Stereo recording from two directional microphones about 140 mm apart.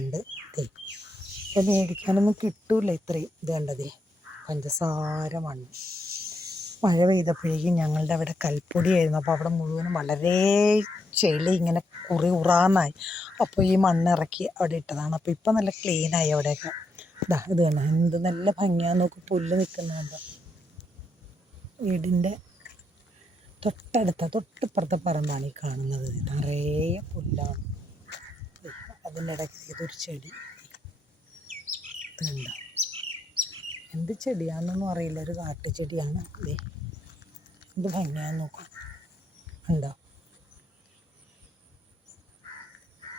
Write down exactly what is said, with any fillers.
ഇപ്പം മേടിക്കാനൊന്നും കിട്ടൂല ഇത്രയും. ഇത് കണ്ടതേ പഞ്ചസാര മണ്ണ്. മഴ പെയ്തപ്പോഴേക്കും ഞങ്ങളുടെ അവിടെ കൽപ്പൊടിയായിരുന്നു. അപ്പോൾ അവിടെ മുഴുവനും വളരെ ചെളി ഇങ്ങനെ കുറി ഉറാന്നായി. അപ്പോൾ ഈ മണ്ണിറക്കി അവിടെ ഇട്ടതാണ്. അപ്പോൾ ഇപ്പം നല്ല ക്ലീനായി അവിടെയൊക്കെ. ഇതാ ഇത് തന്നെ എന്ത് നല്ല ഭംഗിയാന്ന് നോക്കി പുല്ല് നിൽക്കുന്നുണ്ട്. വീടിൻ്റെ തൊട്ടടുത്ത തൊട്ടിപ്പുറത്തെ പറമ്പാണ് ഈ കാണുന്നത്. നിറയെ പുല്ലാണ്. അതിൻ്റെ ഇടയ്ക്ക് ഇതൊരു ചെടി ഇതുണ്ട്. എന്ത് ചെടിയാണെന്നൊന്നും അറിയില്ല. ഒരു കാട്ടുചെടിയാണ്. ഇതേ എന്ത് ഭംഗിയാന്ന് നോക്കാം. ഉണ്ടോ?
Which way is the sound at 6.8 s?
30° right (ahead or behind).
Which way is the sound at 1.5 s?
15° right (ahead or behind).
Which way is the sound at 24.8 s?
55° right (ahead or behind).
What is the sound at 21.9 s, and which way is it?
Speech, 55° right (ahead or behind).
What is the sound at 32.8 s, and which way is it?
Chirp, 40° right (ahead or behind).